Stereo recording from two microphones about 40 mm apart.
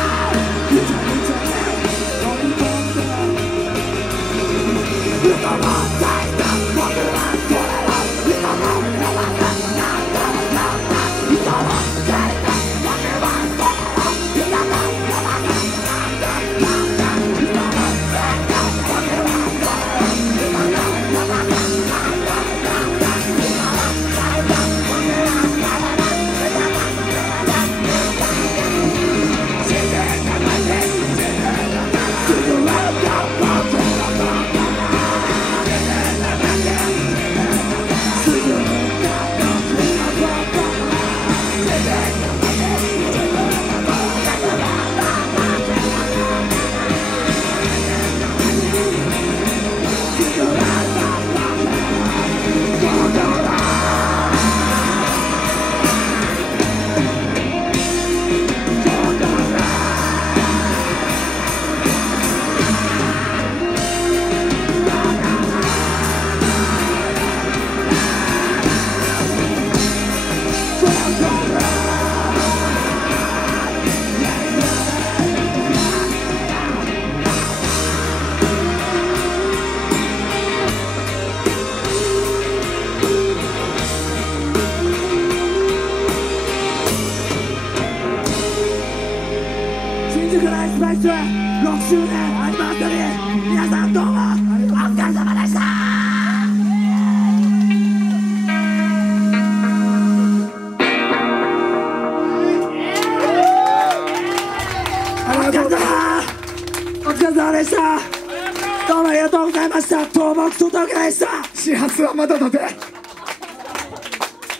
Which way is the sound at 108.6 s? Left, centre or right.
Centre.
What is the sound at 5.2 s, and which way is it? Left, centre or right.
Music, centre.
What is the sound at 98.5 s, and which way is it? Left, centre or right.
Music, centre.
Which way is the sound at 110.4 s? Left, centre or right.
Centre.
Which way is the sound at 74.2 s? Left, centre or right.
Centre.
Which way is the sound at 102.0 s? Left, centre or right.
Centre.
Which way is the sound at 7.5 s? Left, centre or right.
Centre.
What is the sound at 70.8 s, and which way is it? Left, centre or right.
Music, centre.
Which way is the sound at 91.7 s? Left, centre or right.
Centre.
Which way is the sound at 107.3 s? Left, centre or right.
Centre.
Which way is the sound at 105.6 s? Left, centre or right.
Centre.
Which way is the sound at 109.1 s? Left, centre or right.
Centre.